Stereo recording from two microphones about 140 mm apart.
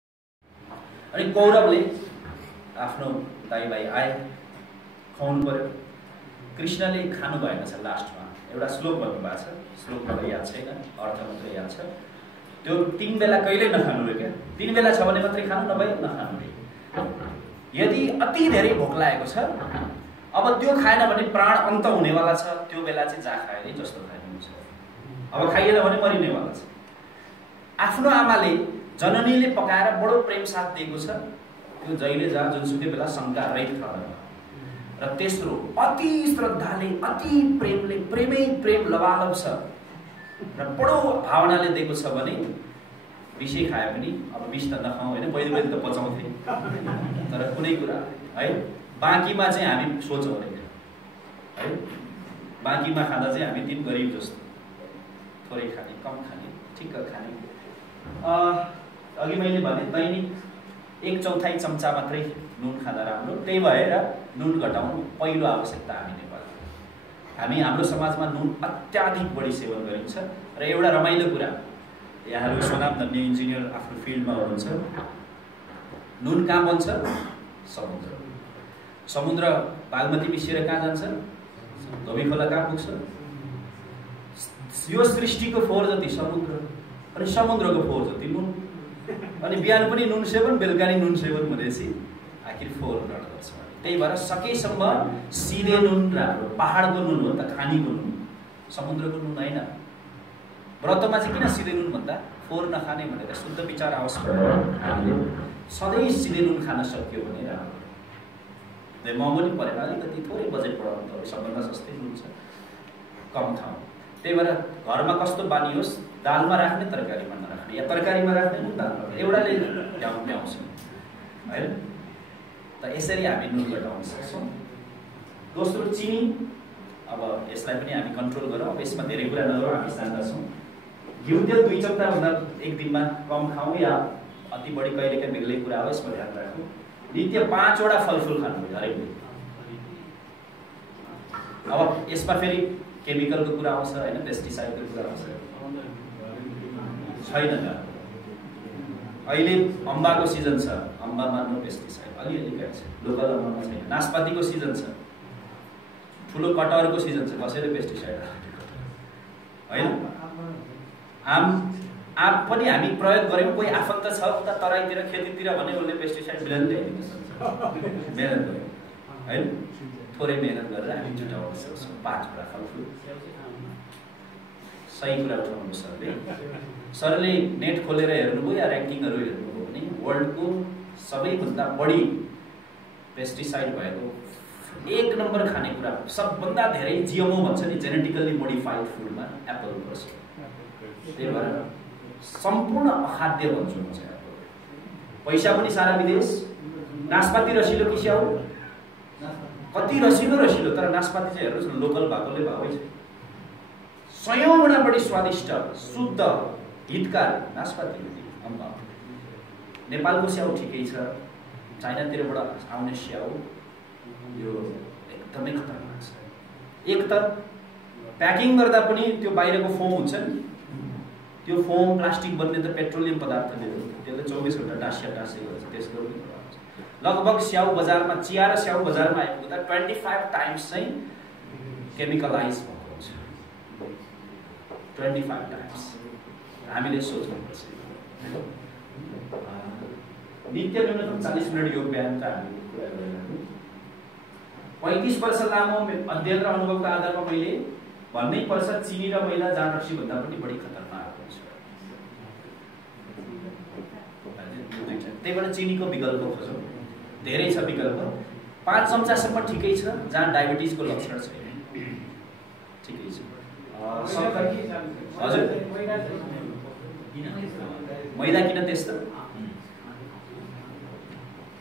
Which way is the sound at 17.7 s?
15° right (ahead or behind).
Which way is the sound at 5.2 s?
15° right (ahead or behind).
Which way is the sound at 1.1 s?
15° right (ahead or behind).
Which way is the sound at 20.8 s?
15° right (ahead or behind).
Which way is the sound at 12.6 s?
20° right (ahead or behind).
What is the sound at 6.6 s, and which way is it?
Speech, 15° right (ahead or behind).